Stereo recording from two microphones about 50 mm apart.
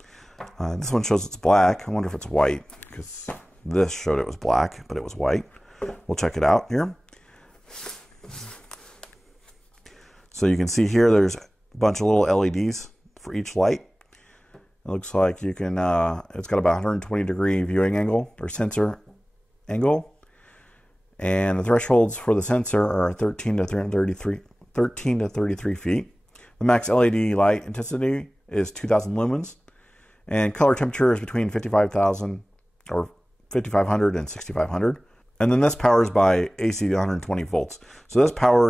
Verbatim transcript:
Uh, this one shows it's black. I wonder if it's white, because this showed it was black, but it was white. We'll check it out here. So you can see here there's a bunch of little L E Ds for each light. It looks like you can, uh, it's got about one hundred twenty degree viewing angle or sensor angle. And the thresholds for the sensor are thirteen to thirty-three feet. The max L E D light intensity is two thousand lumens. And color temperature is between fifty-five thousand or fifty-five hundred and sixty-five hundred. And then this powers by A C one hundred twenty volts. So this powers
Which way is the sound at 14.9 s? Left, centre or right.
Centre.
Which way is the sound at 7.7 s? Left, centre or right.
Centre.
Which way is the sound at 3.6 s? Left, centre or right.
Centre.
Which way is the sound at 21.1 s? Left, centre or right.
Left.